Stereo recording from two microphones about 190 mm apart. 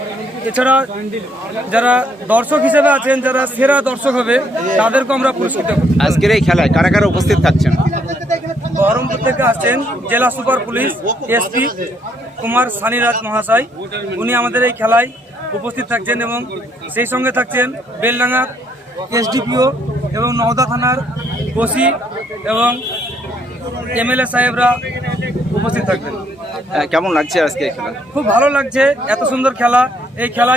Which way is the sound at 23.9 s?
10° right (ahead or behind).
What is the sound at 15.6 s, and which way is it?
Speech, 10° right (ahead or behind).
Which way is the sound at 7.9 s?
40° right (ahead or behind).